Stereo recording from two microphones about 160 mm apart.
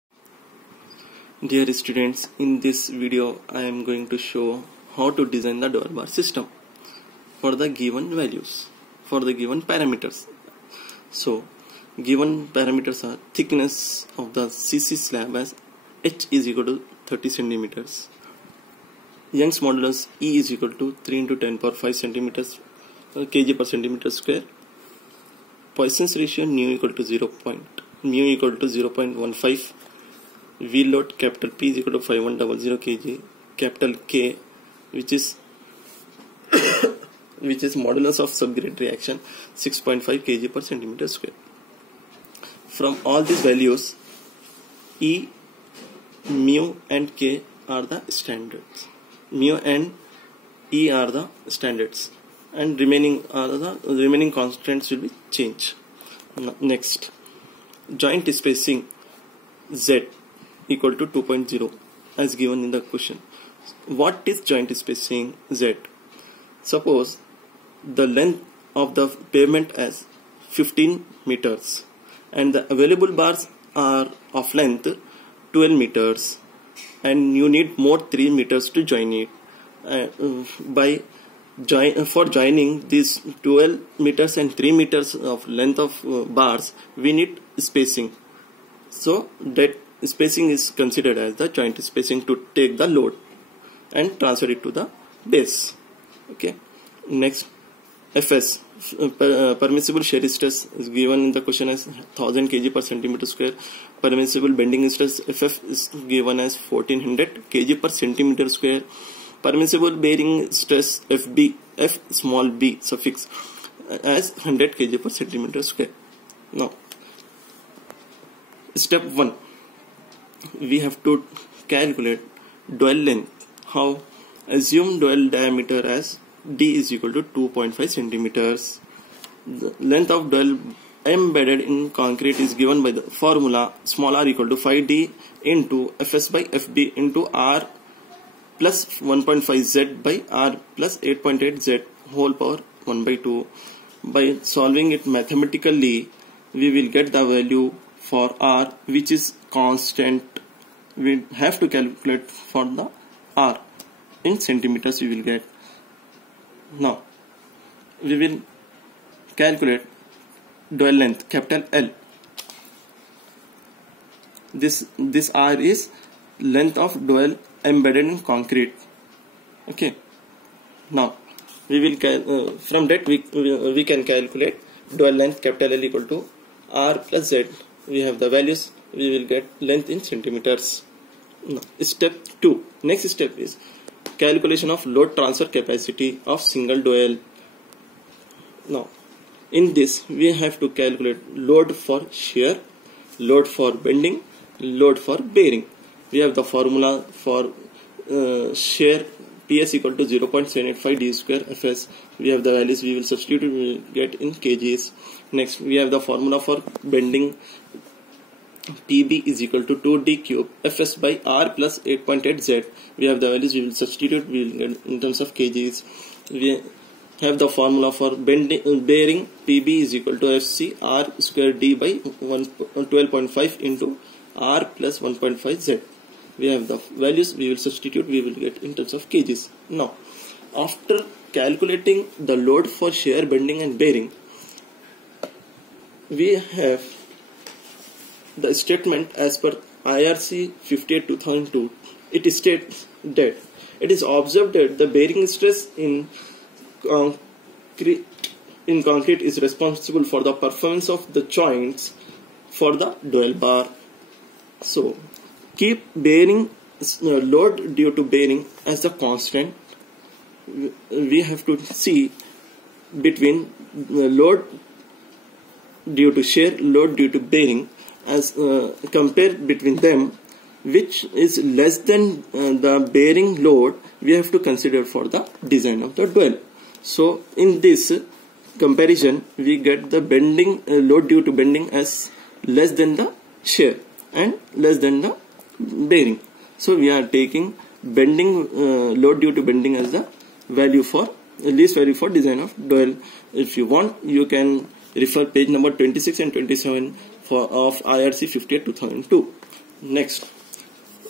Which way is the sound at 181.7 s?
75° right (ahead or behind).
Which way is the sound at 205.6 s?
85° right.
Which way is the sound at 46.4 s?
55° right (ahead or behind).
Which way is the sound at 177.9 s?
45° right (ahead or behind).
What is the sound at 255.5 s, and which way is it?
Speech, 70° right (ahead or behind).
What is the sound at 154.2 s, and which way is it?
Speech, 75° right (ahead or behind).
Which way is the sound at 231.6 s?
55° right (ahead or behind).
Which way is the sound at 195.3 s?
75° right (ahead or behind).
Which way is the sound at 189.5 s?
80° right.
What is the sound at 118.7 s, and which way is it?
Speech, 70° right (ahead or behind).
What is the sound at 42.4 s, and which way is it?
Speech, 60° right (ahead or behind).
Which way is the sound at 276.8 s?
80° right.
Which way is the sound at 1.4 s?
60° right (ahead or behind).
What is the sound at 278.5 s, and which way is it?
Speech, 70° right (ahead or behind).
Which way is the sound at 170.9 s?
90° right.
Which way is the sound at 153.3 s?
70° right (ahead or behind).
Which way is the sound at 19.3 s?
60° right (ahead or behind).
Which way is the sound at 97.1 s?
60° right (ahead or behind).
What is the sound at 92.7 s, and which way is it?
Speech, 55° right (ahead or behind).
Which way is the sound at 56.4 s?
60° right (ahead or behind).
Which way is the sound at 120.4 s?
65° right (ahead or behind).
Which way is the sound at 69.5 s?
55° right (ahead or behind).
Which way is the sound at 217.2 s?
70° right (ahead or behind).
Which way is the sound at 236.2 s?
70° right (ahead or behind).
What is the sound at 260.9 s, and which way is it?
Speech, 75° right (ahead or behind).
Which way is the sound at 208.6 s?
70° right (ahead or behind).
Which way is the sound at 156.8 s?
90° right.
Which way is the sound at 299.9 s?
70° right (ahead or behind).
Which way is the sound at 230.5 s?
65° right (ahead or behind).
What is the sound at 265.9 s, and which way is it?
Speech, 70° right (ahead or behind).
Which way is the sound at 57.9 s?
50° right (ahead or behind).